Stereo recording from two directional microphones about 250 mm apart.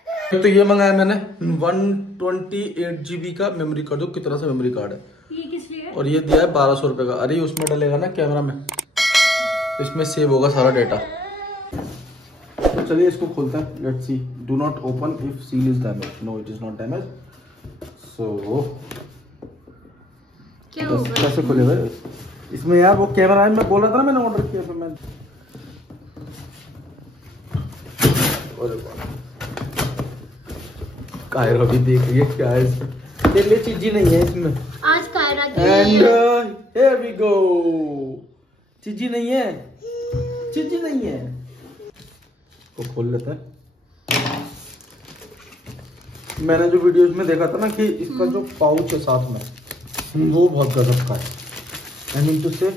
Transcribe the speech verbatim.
तो ये मंगाया मैंने वन ट्वेंटी एट जीबी का मेमोरी कार्ड। कितना सा मेमोरी कार्ड है ये, किस लिए? और ये दिया है बारह सौ रुपए का। अरे उसमें डलेगा ना कैमरा में, इसमें सेव होगा सारा डेटा। तो चलिए इसको खोलते हैं। Let's see. Do not open if seal is damage. No it is not damage. सो क्या होगा, कैसे खोलेगा इसमें यार? वो कैमरा है, मैं बोला था ना मैंने ऑर्डर किया था। मैं कायरा भी देख रही है क्या है इसमें। तेरे लिए चीज ही नहीं है इसमें आज कायरा की। And here we go. चीज ही नहीं है, चीज ही नहीं है। तो खोल लेते हैं। मैंने जो वीडियोस में देखा था ना कि इसका जो पाउच है साथ में वो बहुत गजब का है। आई मीन टू से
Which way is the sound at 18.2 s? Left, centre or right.
Right.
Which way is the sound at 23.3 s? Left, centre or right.
Centre.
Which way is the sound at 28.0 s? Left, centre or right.
Centre.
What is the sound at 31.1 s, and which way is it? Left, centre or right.
Speech, centre.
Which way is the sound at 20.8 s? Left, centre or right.
Centre.